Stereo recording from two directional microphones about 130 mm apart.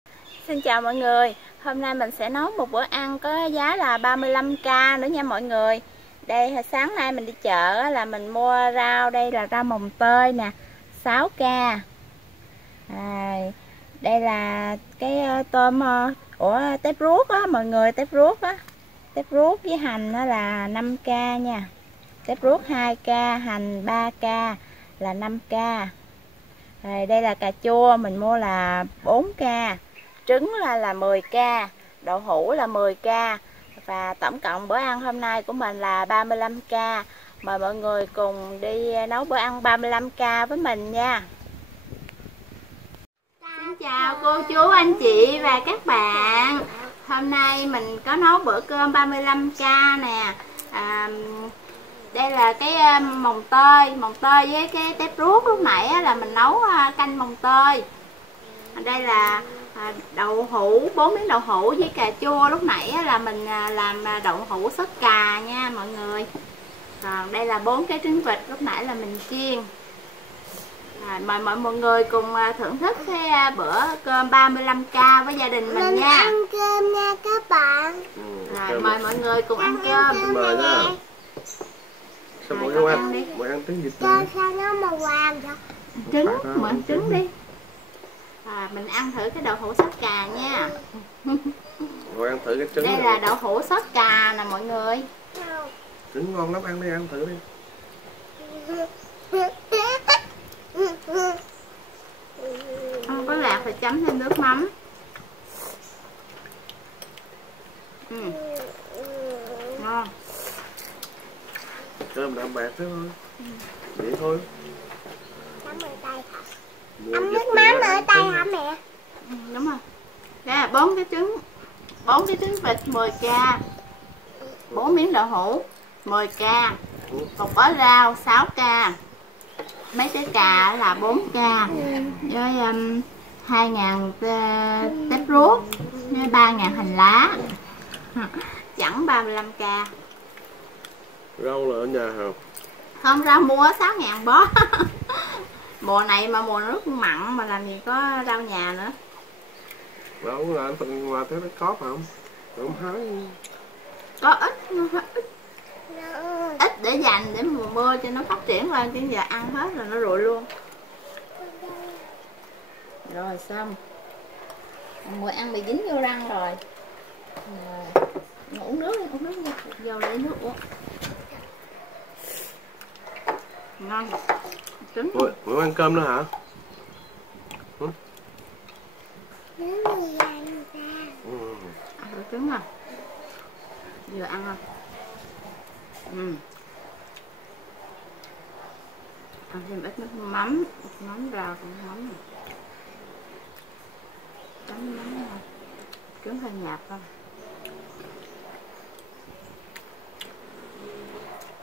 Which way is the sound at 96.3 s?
10° right (ahead or behind).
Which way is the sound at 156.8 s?
25° left (ahead or behind).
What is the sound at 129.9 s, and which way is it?
A woman's voice, 20° left (ahead or behind).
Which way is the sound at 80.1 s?
25° right (ahead or behind).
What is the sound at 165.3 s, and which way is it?
A woman's voice, 30° left (ahead or behind).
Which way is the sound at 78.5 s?
25° left (ahead or behind).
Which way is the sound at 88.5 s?
25° left (ahead or behind).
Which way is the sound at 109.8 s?
20° left (ahead or behind).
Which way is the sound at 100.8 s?
25° right (ahead or behind).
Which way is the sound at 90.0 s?
25° left (ahead or behind).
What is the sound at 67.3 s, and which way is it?
A woman's voice, 15° left (ahead or behind).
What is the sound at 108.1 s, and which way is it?
Speech, 20° left (ahead or behind).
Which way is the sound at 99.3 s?
25° right (ahead or behind).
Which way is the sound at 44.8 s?
15° left (ahead or behind).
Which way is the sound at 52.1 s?
20° left (ahead or behind).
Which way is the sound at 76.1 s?
25° right (ahead or behind).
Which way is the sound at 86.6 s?
20° left (ahead or behind).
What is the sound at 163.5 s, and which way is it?
A woman's voice, 30° left (ahead or behind).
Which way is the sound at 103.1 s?
20° left (ahead or behind).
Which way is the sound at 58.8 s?
20° left (ahead or behind).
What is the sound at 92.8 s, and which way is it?
Speech, 25° left (ahead or behind).